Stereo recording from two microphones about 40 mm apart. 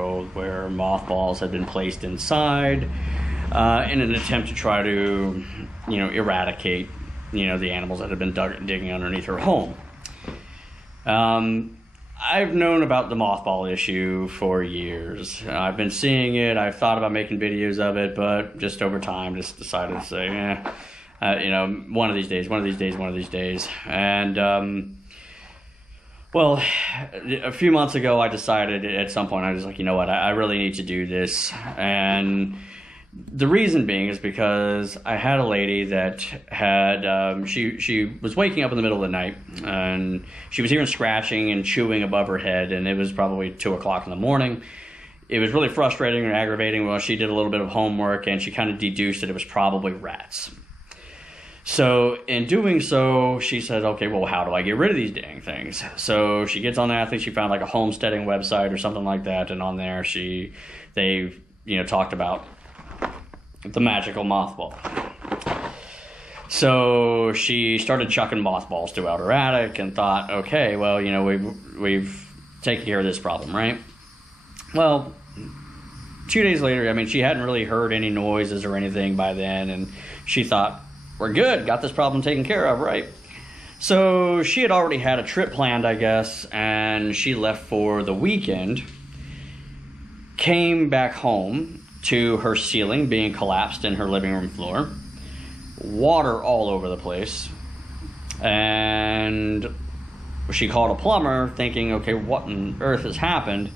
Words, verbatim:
where mothballs had been placed inside uh, in an attempt to try to, you know, eradicate, you know, the animals that had been dug digging underneath her home. Um, I've known about the mothball issue for years. I've been seeing it. I've thought about making videos of it, but just over time, just decided to say, eh, uh, you know, one of these days, one of these days, one of these days. And, um, well, a few months ago, I decided at some point, I was like, you know what, I, I really need to do this. And the reason being is because I had a lady that had, um, she, she was waking up in the middle of the night, and she was hearing scratching and chewing above her head, and it was probably two o'clock in the morning. It was really frustrating and aggravating. Well, she did a little bit of homework, and she kind of deduced that it was probably rats. So in doing so, she said, okay, well, how do I get rid of these dang things? So she gets on there. I think she found like a homesteading website or something like that, and on there she, they, you know, talked about the magical mothball. So she started chucking mothballs throughout her attic and thought, okay, well, you know, we've, we've taken care of this problem, right? Well, two days later, I mean, she hadn't really heard any noises or anything by then, and she thought, we're good, got this problem taken care of, right? So she had already had a trip planned, I guess, and she left for the weekend, came back home to her ceiling being collapsed in her living room floor, water all over the place, and she called a plumber thinking, okay, what on earth has happened?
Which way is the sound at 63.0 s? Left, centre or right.
Right.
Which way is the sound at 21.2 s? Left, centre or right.
Right.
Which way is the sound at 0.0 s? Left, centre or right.
Centre.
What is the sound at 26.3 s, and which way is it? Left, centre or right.
Speech, right.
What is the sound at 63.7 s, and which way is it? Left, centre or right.
Speech, centre.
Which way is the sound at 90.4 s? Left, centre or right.
Right.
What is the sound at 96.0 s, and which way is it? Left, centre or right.
Speech, right.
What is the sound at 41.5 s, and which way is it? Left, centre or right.
Speech, right.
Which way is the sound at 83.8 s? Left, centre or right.
Right.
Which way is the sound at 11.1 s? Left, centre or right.
Right.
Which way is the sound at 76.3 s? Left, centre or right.
Right.